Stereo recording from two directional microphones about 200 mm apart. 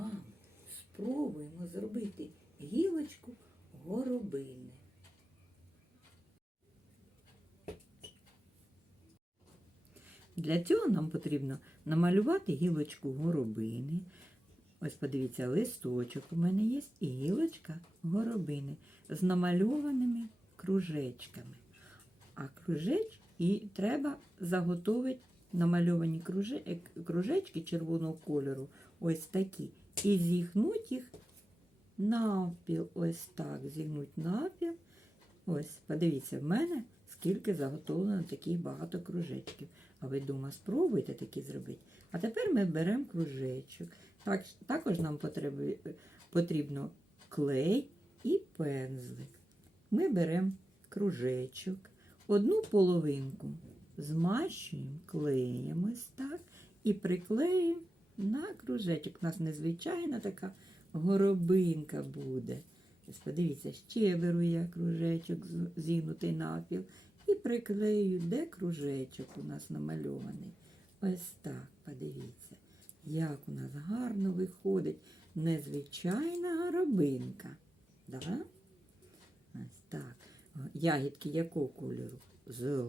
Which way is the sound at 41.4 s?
10° right (ahead or behind).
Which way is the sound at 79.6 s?
15° right (ahead or behind).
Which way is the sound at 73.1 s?
15° right (ahead or behind).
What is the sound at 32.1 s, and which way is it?
Speech, 10° right (ahead or behind).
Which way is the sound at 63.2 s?
20° right (ahead or behind).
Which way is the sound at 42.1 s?
10° right (ahead or behind).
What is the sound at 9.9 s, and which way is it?
Speech, 10° right (ahead or behind).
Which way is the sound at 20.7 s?
10° right (ahead or behind).